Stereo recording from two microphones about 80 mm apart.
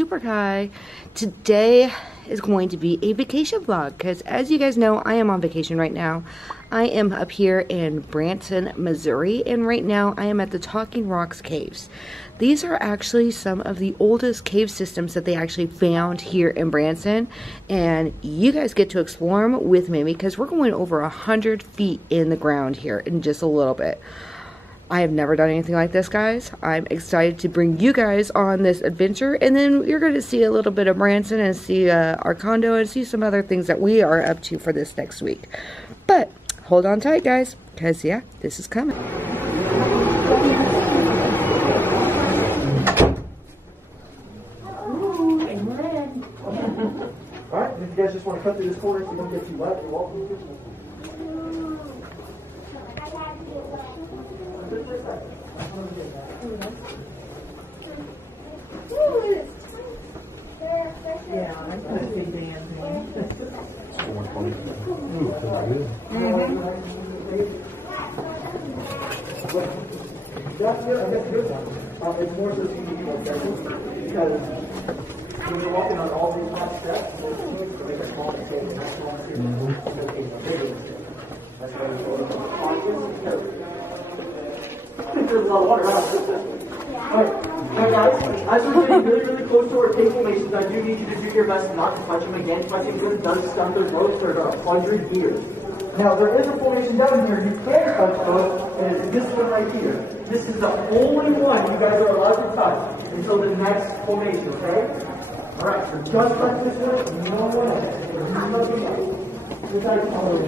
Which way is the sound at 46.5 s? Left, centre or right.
Right.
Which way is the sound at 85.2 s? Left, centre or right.
Right.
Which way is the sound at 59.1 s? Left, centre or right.
Left.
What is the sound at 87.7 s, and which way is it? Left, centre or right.
Speech, left.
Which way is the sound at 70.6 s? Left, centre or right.
Left.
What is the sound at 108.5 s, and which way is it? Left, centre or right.
Speech, right.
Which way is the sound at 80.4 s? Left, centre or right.
Right.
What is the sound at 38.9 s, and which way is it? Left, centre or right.
Vehicle, left.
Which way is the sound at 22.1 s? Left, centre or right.
Centre.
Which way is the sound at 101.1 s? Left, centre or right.
Left.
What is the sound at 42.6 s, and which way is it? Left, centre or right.
Drawer open or close, right.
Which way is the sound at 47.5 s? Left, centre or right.
Right.